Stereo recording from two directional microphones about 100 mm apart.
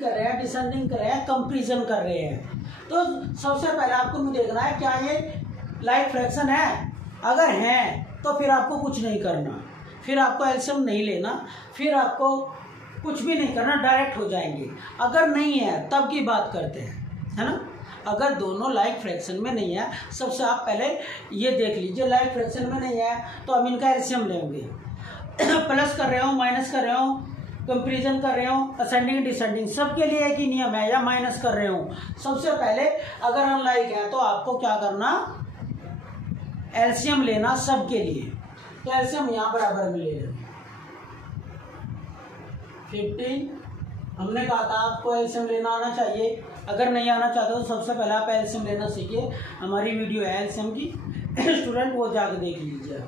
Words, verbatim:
कर रहे हैं, डिसेंडिंग कर रहे हैं, कंपेरिजन कर रहे हैं। तो सबसे पहले आपको देखना है क्या ये लाइक फ्रैक्शन है। अगर है तो फिर आपको कुछ नहीं करना, फिर आपको एलसीएम नहीं लेना, फिर आपको कुछ भी नहीं करना, डायरेक्ट हो जाएंगे। अगर नहीं है तब की बात करते हैं, है ना। अगर दोनों लाइक फ्रैक्शन में नहीं है, सबसे आप पहले ये देख लीजिए, लाइक फ्रैक्शन में नहीं है तो हम इनका एलसीएम लेंगे। प्लस कर रहे हो, माइनस कर रहे हो, कंपेरिजन कर रहे हो, असेंडिंग डिसेंडिंग, सबके लिए एक ही नियम है, या माइनस कर रहे हो। सबसे पहले अगर अनलाइक है तो आपको क्या करना, एलसीएम लेना सबके लिए। तो एलसीएम यहां बराबर में ले लेंगे फिफ्टीन। हमने कहा था आपको एलसीएम लेना आना चाहिए, अगर नहीं आना चाहते तो सबसे पहले आप एलसीएम लेना सीखिए। हमारी वीडियो है एलसीएम की, स्टूडेंट वो जाकर देख लीजिए।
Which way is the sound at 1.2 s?
Centre (ahead or behind).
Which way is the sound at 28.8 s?
15° left (ahead or behind).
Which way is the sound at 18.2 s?
Centre (ahead or behind).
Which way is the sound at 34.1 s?
5° left (ahead or behind).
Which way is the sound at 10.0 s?
5° left (ahead or behind).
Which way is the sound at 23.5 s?
5° left (ahead or behind).